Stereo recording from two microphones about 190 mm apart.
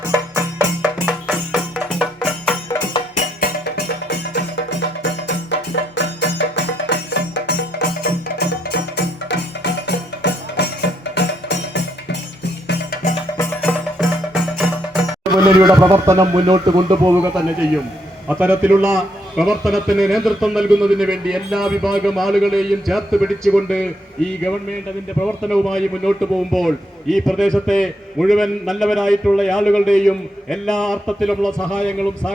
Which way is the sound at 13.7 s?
5° left (ahead or behind).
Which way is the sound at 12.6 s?
55° left (ahead or behind).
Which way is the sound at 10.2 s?
65° left (ahead or behind).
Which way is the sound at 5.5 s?
65° left (ahead or behind).